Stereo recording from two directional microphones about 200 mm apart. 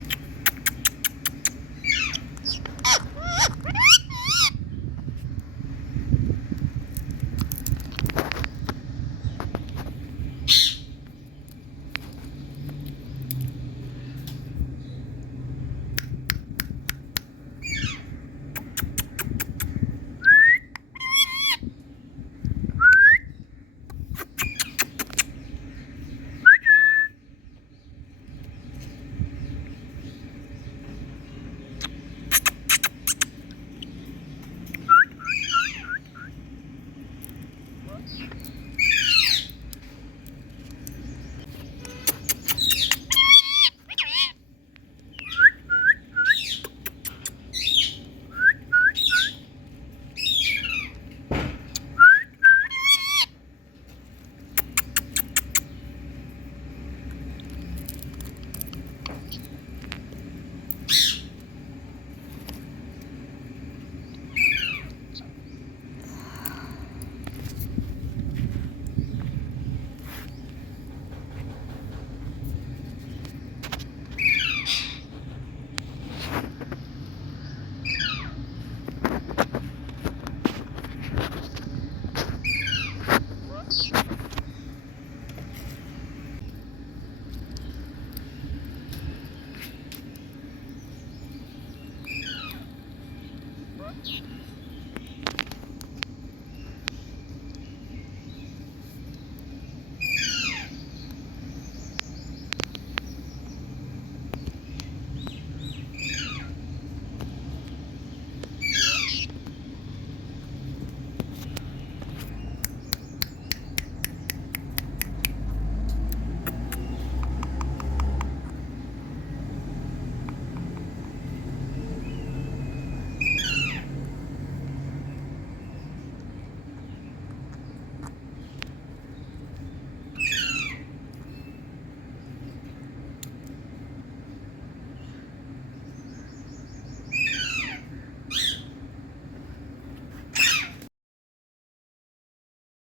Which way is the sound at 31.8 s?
10° right (ahead or behind).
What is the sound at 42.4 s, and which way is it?
Bird, 15° right (ahead or behind).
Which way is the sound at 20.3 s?
5° left (ahead or behind).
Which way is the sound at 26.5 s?
5° right (ahead or behind).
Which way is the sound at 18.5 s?
5° left (ahead or behind).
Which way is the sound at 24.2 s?
5° right (ahead or behind).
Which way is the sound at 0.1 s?
10° right (ahead or behind).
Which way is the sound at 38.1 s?
15° right (ahead or behind).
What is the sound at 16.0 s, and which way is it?
Finger snapping, 40° left (ahead or behind).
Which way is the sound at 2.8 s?
20° right (ahead or behind).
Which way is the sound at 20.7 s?
10° right (ahead or behind).